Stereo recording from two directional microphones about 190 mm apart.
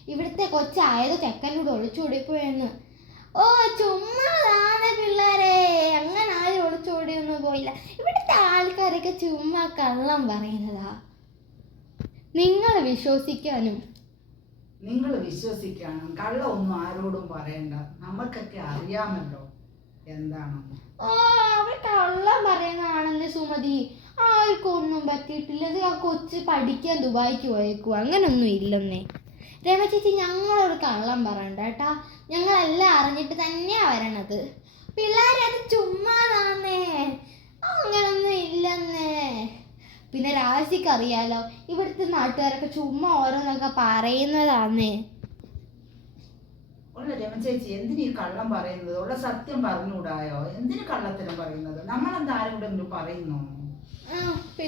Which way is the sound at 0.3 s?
45° right (ahead or behind).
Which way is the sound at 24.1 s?
40° right (ahead or behind).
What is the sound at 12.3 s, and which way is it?
A woman's voice, 45° right (ahead or behind).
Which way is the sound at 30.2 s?
40° right (ahead or behind).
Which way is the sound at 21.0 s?
45° right (ahead or behind).